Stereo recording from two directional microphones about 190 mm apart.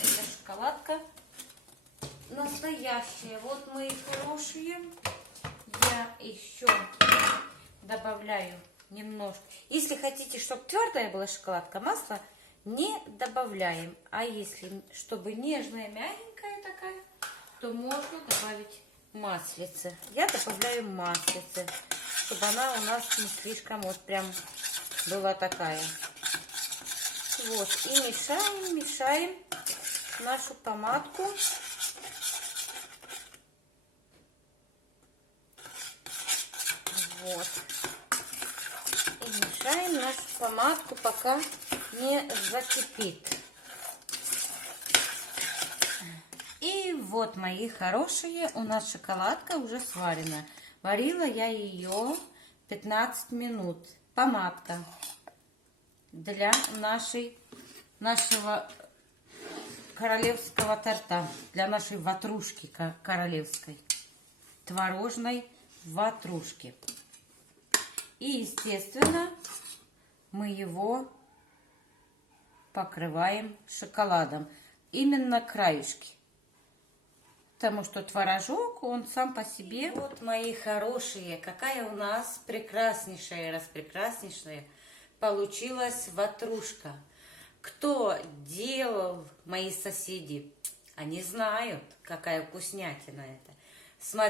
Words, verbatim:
Это шоколадка настоящая. Вот, мои хорошие. Я еще добавляю немножко. Если хотите, чтобы твердая была шоколадка, масло не добавляем. А если, чтобы нежная, мягенькая такая, то можно добавить маслице. Я добавляю маслице, чтобы она у нас не слишком вот прям была такая. Вот, и мешаем, мешаем нашу помадку. Вот. И мешаем нашу помадку, пока не закипит. И вот, мои хорошие, у нас шоколадка уже сварена. Варила я ее пятнадцать минут. Помадка для нашей, нашего королевского торта, для нашей ватрушки королевской, творожной ватрушки. И, естественно, мы его покрываем шоколадом. Именно краешки. Потому что творожок, он сам по себе. И вот, мои хорошие, какая у нас прекраснейшая, распрекраснейшая получилась ватрушка. Кто делал, мои соседи, они знают, какая вкуснятина это. Смотрите.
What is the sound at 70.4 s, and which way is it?
Speech, 10° left (ahead or behind).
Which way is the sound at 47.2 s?
10° left (ahead or behind).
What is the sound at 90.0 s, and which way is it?
A woman's voice, centre (ahead or behind).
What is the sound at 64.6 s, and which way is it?
Speech, 10° left (ahead or behind).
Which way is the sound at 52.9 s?
15° left (ahead or behind).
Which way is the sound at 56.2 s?
20° left (ahead or behind).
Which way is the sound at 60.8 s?
10° left (ahead or behind).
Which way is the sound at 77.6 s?
15° left (ahead or behind).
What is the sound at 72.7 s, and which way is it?
A woman's voice, 15° left (ahead or behind).